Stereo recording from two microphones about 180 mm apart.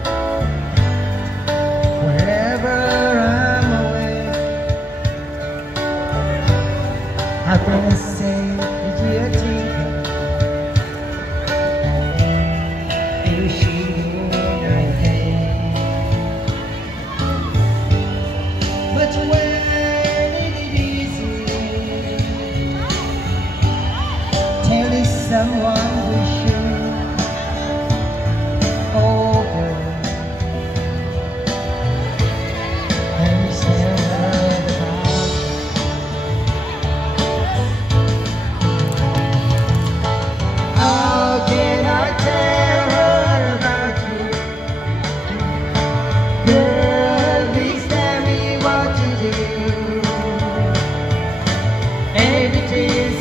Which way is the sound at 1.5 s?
10° right (ahead or behind).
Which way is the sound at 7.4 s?
10° right (ahead or behind).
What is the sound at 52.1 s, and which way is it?
Music, 5° right (ahead or behind).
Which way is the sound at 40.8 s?
Centre (ahead or behind).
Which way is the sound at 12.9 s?
55° right (ahead or behind).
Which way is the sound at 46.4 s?
5° right (ahead or behind).